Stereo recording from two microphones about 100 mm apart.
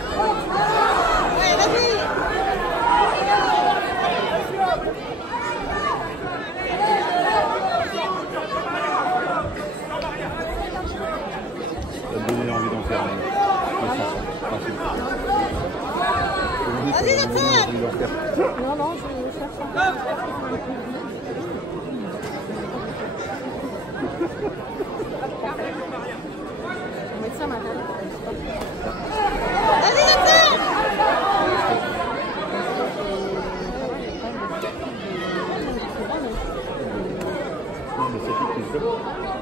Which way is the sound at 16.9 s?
90° left.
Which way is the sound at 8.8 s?
25° left (ahead or behind).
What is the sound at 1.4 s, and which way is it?
Chatter, 90° left.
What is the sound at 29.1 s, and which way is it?
Chatter, 30° left (ahead or behind).